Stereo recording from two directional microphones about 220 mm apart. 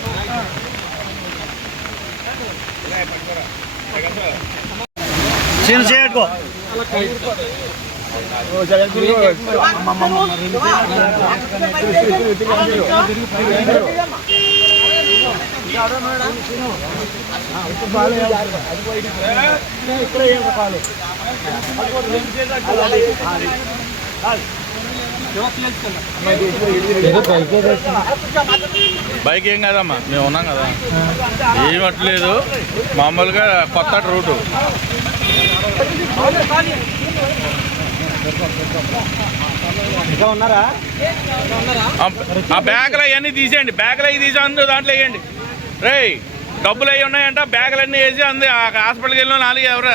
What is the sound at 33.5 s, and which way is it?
Speech, 30° right (ahead or behind).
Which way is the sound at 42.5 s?
5° left (ahead or behind).